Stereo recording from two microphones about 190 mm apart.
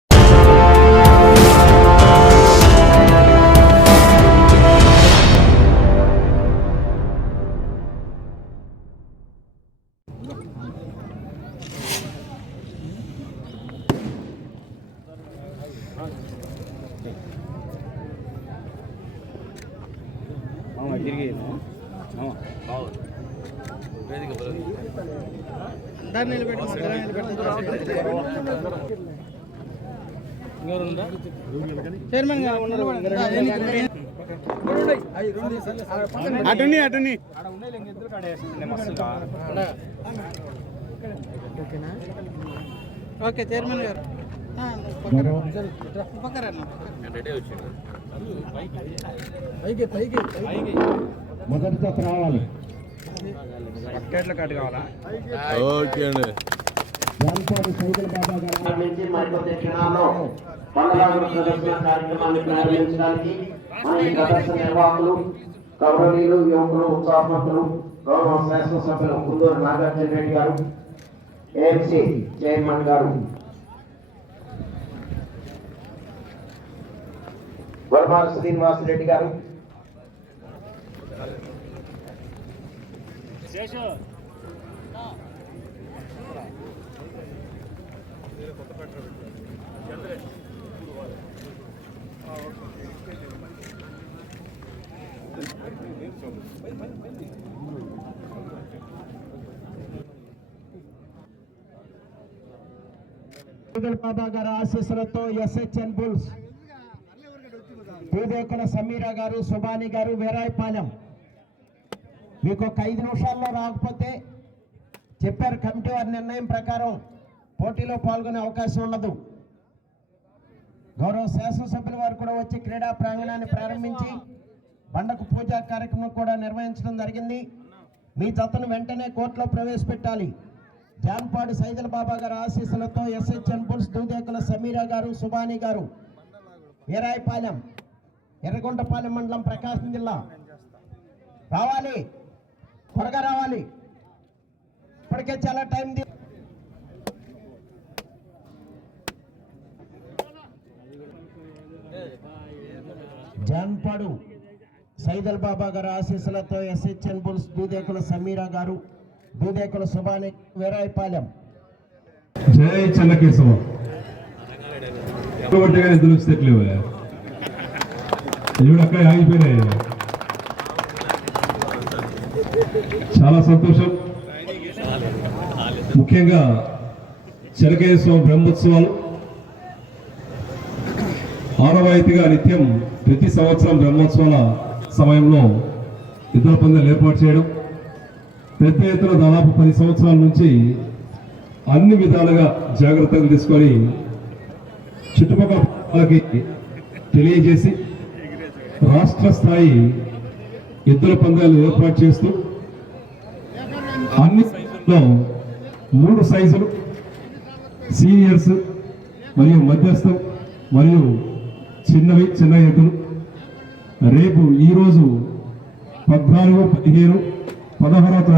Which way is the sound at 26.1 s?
45° left (ahead or behind).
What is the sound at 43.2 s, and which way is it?
A man's voice, 30° left (ahead or behind).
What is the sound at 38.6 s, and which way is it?
Speech, 50° left (ahead or behind).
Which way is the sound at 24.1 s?
10° right (ahead or behind).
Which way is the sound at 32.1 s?
40° left (ahead or behind).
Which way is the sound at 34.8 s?
50° left (ahead or behind).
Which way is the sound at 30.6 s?
40° left (ahead or behind).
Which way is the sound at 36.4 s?
40° right (ahead or behind).